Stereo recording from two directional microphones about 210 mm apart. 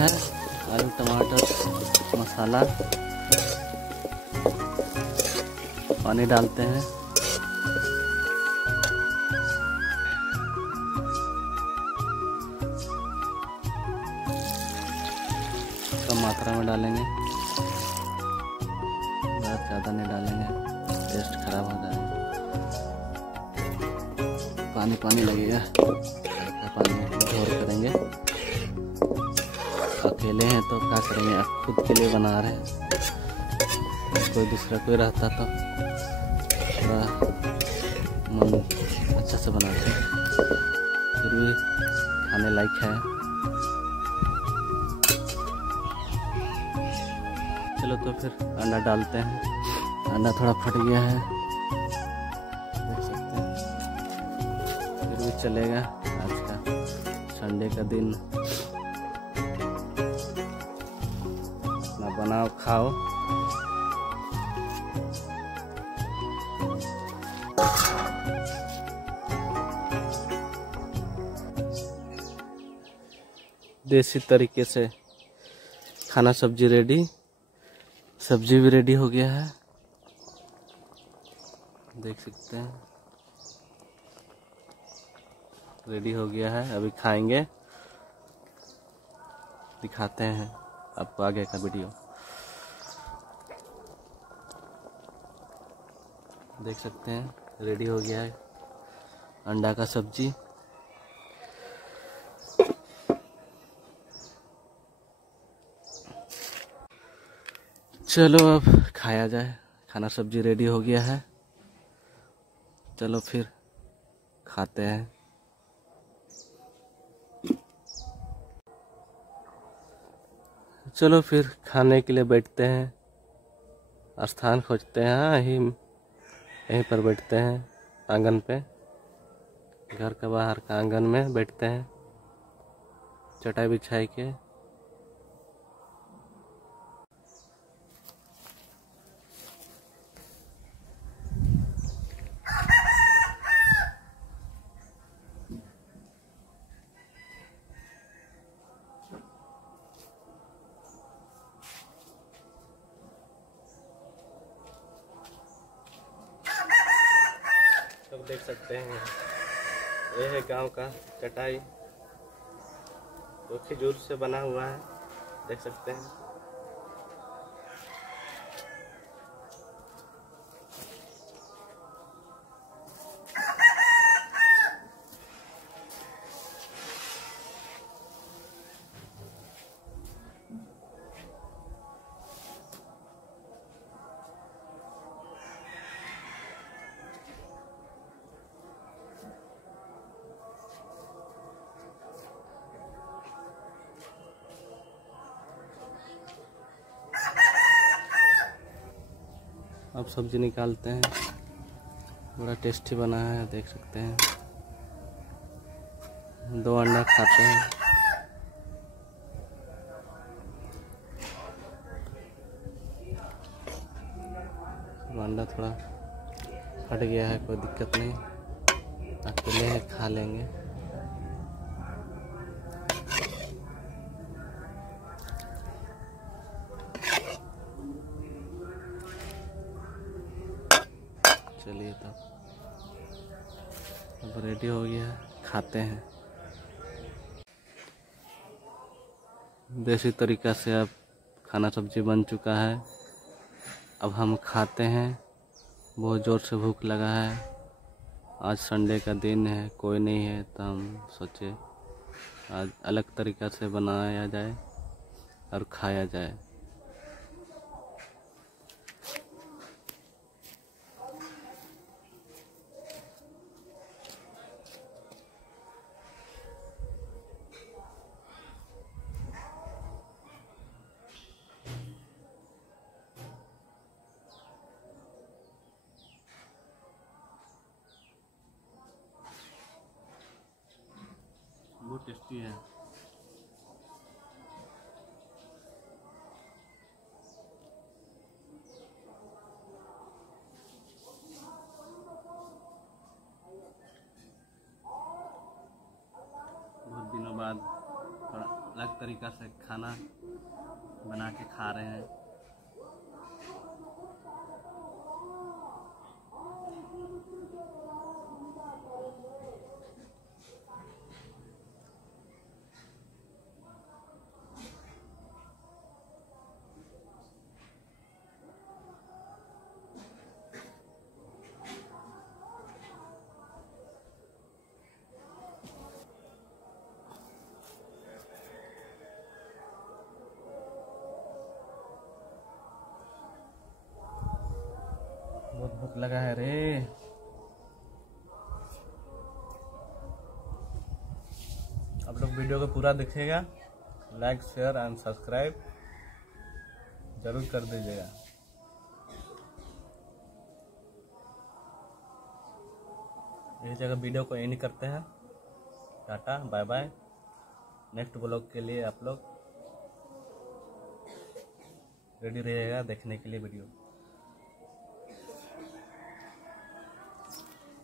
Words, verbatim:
आलू टमाटर मसाला पानी डालते हैं। कम मात्रा में डालेंगे, बहुत ज़्यादा नहीं डालेंगे, टेस्ट खराब हो जाएगा। पानी पानी लगेगा, पानी झोर करेंगे। अकेले हैं तो क्या करेंगे, आप खुद के लिए बना रहे हैं। कोई दूसरा कोई रहता तो थोड़ा मन अच्छा से बनाते हैं, फिर भी खाने लायक है। चलो तो फिर अंडा डालते हैं। अंडा थोड़ा फट गया है, देख सकते हैं, फिर भी चलेगा। आज का संडे का दिन, अपना बनाओ खाओ। देसी तरीके से खाना सब्जी रेडी, सब्जी भी रेडी हो गया है, देख सकते हैं, रेडी हो गया है। अभी खाएंगे, दिखाते हैं आपको आगे का वीडियो। देख सकते हैं रेडी हो गया है अंडा का सब्जी। चलो अब खाया जाए। खाना सब्जी रेडी हो गया है, चलो फिर खाते हैं। चलो फिर खाने के लिए बैठते हैं, स्थान खोजते हैं। हाँ, यहीं यहीं पर बैठते हैं, आंगन पे, घर के बाहर का आंगन में बैठते हैं, चटाई बिछाई के। सब देख सकते हैं, यह है गांव का चटाई, जो खजूर से बना हुआ है, देख सकते हैं। अब सब्जी निकालते हैं। बड़ा टेस्टी बना है, देख सकते हैं। दो अंडा खाते हैं। अंडा थोड़ा फट गया है, कोई दिक्कत नहीं, अकेले हैं खा लेंगे। चलिए तब अब रेडी हो गया, खाते हैं। देसी तरीका से अब खाना सब्जी बन चुका है। अब हम खाते हैं। बहुत ज़ोर से भूख लगा है। आज संडे का दिन है, कोई नहीं है, तो हम सोचे आज अलग तरीका से बनाया जाए और खाया जाए। बहुत टेस्टी है। बहुत दिनों बाद थोड़ा अलग तरीका से खाना बना के खा रहे हैं। बहुत भूख लगा है रे। आप लोग वीडियो को पूरा देखिएगा, लाइक शेयर एंड सब्सक्राइब जरूर कर दीजिएगा। इस जगह वीडियो को एंड करते हैं। Tata bye bye. Next blog के लिए आप लोग रेडी रहिएगा देखने के लिए वीडियो।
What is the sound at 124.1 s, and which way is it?
Speech, 10° right (ahead or behind).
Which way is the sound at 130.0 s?
10° right (ahead or behind).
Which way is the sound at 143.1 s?
55° left (ahead or behind).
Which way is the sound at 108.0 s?
5° right (ahead or behind).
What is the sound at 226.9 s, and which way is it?
Dishes, centre (ahead or behind).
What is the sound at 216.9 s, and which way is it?
Speech, 15° right (ahead or behind).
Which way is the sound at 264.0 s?
25° right (ahead or behind).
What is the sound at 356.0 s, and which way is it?
Speech, 10° right (ahead or behind).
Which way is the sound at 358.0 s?
10° right (ahead or behind).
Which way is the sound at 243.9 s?
5° right (ahead or behind).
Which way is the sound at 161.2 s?
Centre (ahead or behind).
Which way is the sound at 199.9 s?
15° right (ahead or behind).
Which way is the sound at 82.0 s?
10° right (ahead or behind).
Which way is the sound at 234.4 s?
10° right (ahead or behind).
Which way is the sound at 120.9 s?
15° right (ahead or behind).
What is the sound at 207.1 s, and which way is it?
Speech, 15° right (ahead or behind).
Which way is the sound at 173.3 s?
55° left (ahead or behind).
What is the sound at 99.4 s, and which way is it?
Speech, 20° right (ahead or behind).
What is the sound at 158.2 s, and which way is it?
Speech, centre (ahead or behind).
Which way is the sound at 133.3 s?
5° right (ahead or behind).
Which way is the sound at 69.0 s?
Centre (ahead or behind).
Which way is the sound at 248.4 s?
5° right (ahead or behind).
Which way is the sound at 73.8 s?
10° right (ahead or behind).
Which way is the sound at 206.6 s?
10° right (ahead or behind).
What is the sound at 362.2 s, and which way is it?
Speech, 10° right (ahead or behind).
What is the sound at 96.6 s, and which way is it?
Speech, 15° right (ahead or behind).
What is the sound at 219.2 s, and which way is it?
Speech, 10° right (ahead or behind).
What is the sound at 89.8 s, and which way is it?
Speech, 10° right (ahead or behind).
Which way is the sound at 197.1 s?
55° left (ahead or behind).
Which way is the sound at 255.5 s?
5° right (ahead or behind).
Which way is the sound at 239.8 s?
10° right (ahead or behind).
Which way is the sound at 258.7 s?
5° right (ahead or behind).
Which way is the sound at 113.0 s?
10° right (ahead or behind).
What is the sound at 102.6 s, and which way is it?
Music, 5° left (ahead or behind).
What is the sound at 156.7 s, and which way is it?
Chicken, 55° left (ahead or behind).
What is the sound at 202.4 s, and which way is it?
Speech, 15° right (ahead or behind).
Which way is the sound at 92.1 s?
10° right (ahead or behind).